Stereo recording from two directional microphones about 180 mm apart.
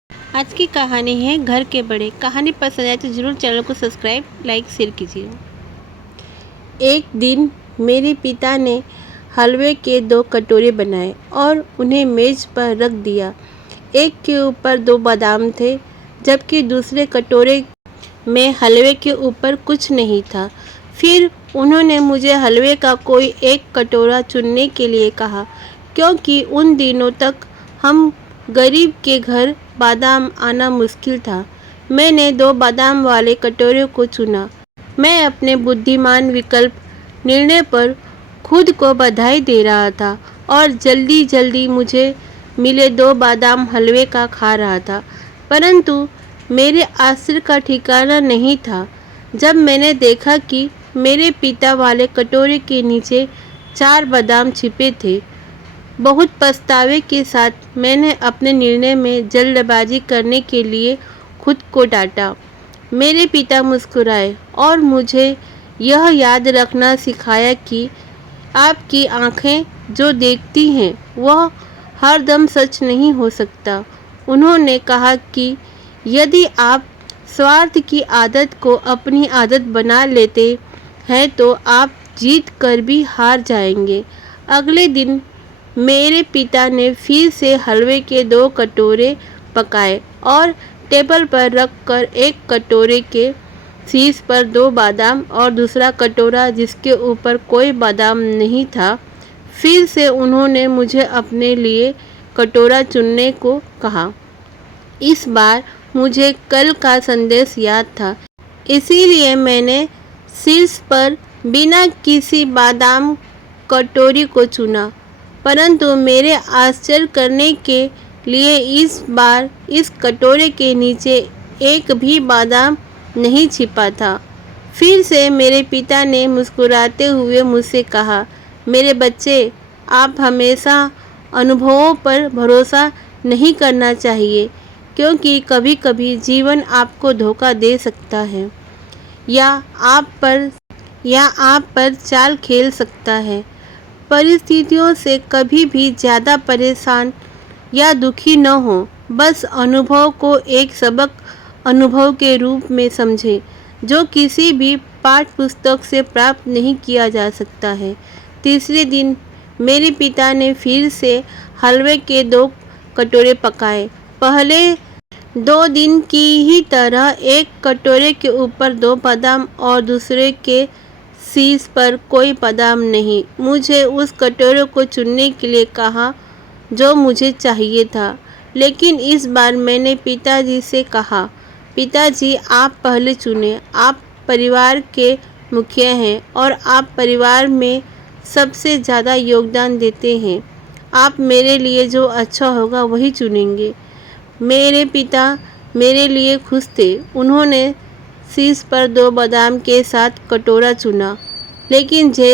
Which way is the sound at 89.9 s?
20° right (ahead or behind).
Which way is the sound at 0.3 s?
30° right (ahead or behind).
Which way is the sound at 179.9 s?
20° right (ahead or behind).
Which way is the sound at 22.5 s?
20° right (ahead or behind).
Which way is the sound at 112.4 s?
20° right (ahead or behind).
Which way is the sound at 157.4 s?
15° right (ahead or behind).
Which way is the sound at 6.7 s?
15° right (ahead or behind).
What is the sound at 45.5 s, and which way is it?
A woman's voice, 20° right (ahead or behind).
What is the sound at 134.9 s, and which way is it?
A woman's voice, 15° right (ahead or behind).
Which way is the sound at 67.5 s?
20° right (ahead or behind).